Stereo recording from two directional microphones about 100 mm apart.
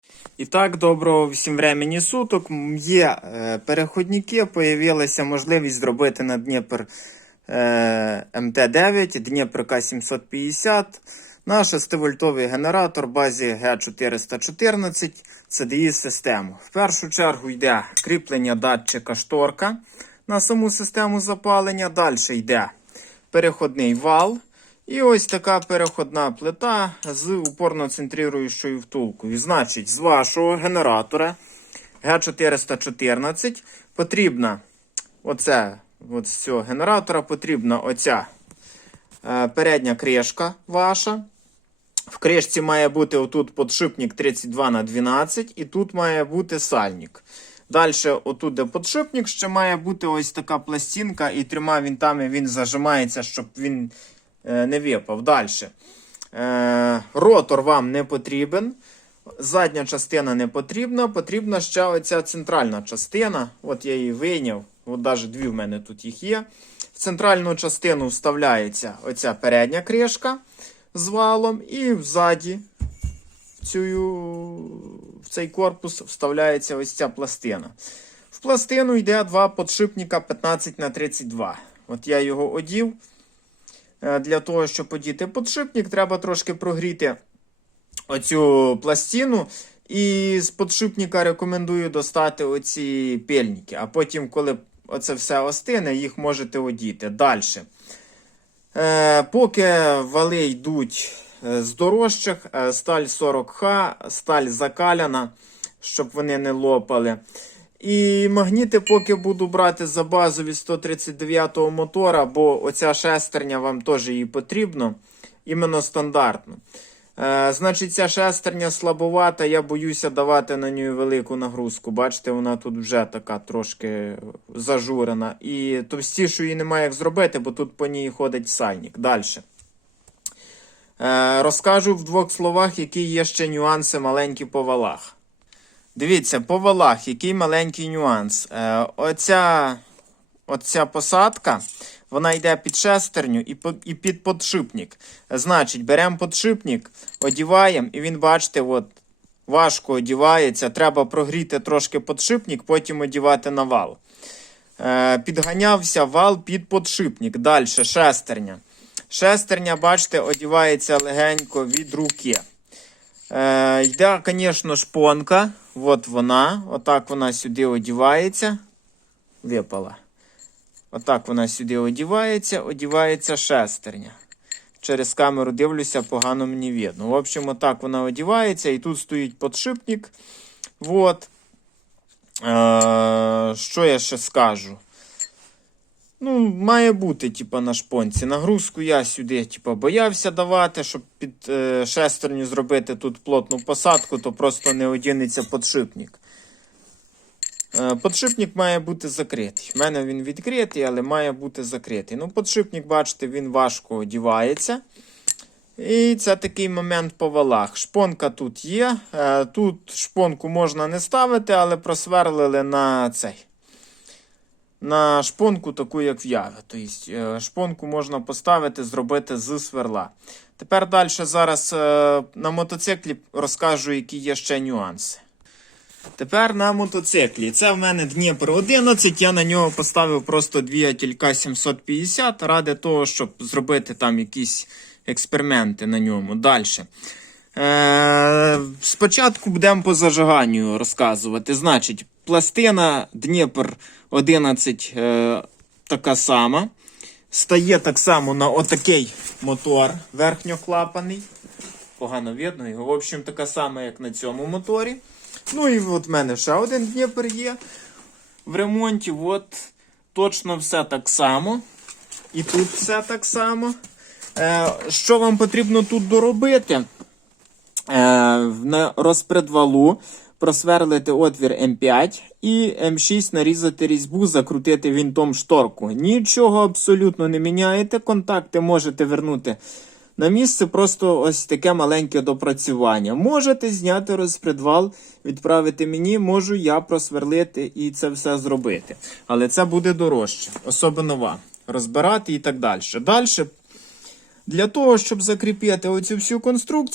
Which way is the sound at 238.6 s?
50° left (ahead or behind).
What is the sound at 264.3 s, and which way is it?
Speech, 5° left (ahead or behind).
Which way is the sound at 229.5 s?
30° left (ahead or behind).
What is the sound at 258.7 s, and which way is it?
Speech, 5° right (ahead or behind).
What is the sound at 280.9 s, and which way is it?
Speech, 25° right (ahead or behind).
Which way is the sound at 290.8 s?
30° left (ahead or behind).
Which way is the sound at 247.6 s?
20° left (ahead or behind).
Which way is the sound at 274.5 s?
20° right (ahead or behind).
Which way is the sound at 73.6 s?
15° left (ahead or behind).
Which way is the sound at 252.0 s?
5° left (ahead or behind).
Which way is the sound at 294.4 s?
15° left (ahead or behind).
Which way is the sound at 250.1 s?
25° left (ahead or behind).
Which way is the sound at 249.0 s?
80° left.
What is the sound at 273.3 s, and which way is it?
Speech, 20° right (ahead or behind).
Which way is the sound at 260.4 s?
Centre (ahead or behind).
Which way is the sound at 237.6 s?
35° left (ahead or behind).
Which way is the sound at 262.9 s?
15° left (ahead or behind).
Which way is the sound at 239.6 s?
Centre (ahead or behind).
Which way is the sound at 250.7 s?
10° left (ahead or behind).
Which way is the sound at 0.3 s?
20° left (ahead or behind).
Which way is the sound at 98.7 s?
20° left (ahead or behind).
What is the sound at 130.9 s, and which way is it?
Speech, 20° left (ahead or behind).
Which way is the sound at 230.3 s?
45° left (ahead or behind).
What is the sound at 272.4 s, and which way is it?
Speech, 55° left (ahead or behind).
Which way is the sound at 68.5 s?
15° left (ahead or behind).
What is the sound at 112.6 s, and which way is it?
Speech, 20° left (ahead or behind).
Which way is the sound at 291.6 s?
20° left (ahead or behind).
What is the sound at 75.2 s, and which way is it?
Speech, 15° left (ahead or behind).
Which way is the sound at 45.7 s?
10° left (ahead or behind).